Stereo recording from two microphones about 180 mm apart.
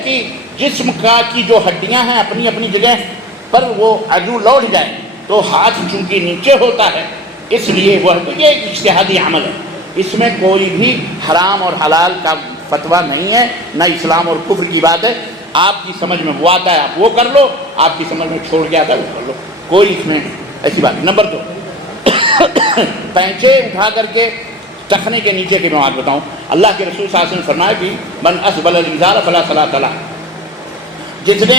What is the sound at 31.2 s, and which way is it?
A man's voice, 25° right (ahead or behind).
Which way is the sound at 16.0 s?
30° right (ahead or behind).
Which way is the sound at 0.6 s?
35° right (ahead or behind).